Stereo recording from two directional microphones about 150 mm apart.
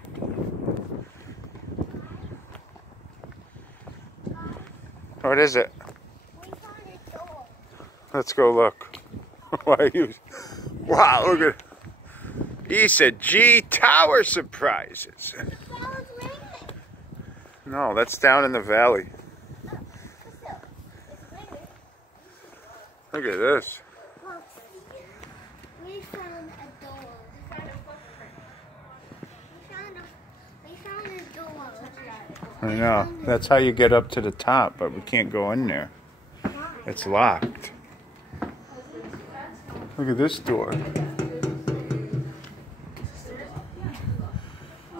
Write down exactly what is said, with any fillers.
What is it? We found a door. Let's go look. Why are you? Wow, look at Issa G Tower surprises. No, that's down in the valley. Look at this. We found a door. We found a footprint. We found a, we found a door. I know. That's how you get up to the top, but we can't go in there. It's locked. Look at this door.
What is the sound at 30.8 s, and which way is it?
Children playing, 65° left (ahead or behind).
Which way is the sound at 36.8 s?
10° left (ahead or behind).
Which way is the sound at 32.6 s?
20° left (ahead or behind).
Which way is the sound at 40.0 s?
30° left (ahead or behind).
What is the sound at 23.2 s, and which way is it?
Speech, 10° left (ahead or behind).